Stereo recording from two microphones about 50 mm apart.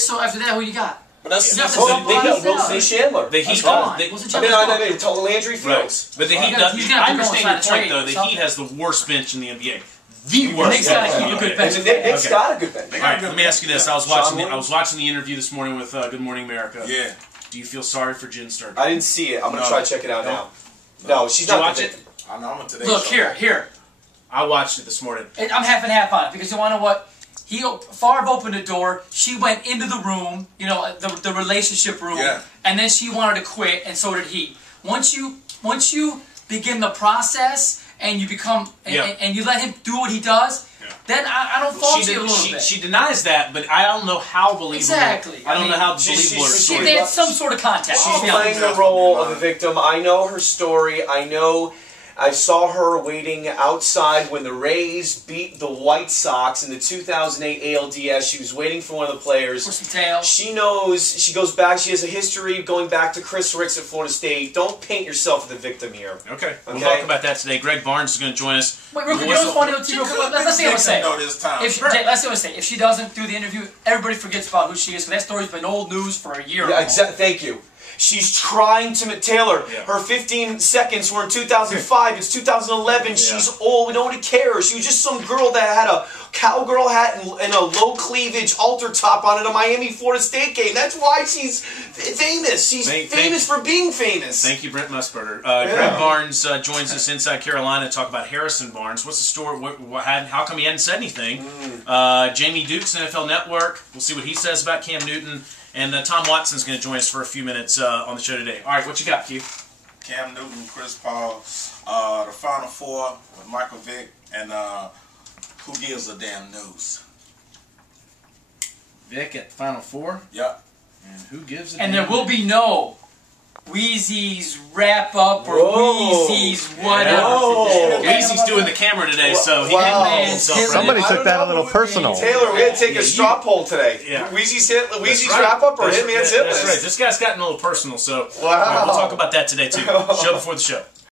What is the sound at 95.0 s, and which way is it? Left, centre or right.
Speech, centre.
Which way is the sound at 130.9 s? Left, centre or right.
Right.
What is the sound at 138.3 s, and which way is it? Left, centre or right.
Speech, centre.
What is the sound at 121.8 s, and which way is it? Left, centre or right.
Speech, centre.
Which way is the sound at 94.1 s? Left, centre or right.
Centre.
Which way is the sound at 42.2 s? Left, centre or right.
Left.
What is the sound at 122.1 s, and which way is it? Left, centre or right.
Speech, right.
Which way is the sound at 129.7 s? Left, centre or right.
Centre.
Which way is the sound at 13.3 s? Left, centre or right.
Centre.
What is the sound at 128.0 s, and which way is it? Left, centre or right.
Speech, left.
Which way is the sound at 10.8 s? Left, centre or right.
Right.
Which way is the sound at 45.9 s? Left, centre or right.
Centre.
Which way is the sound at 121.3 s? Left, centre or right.
Centre.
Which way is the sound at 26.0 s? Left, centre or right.
Right.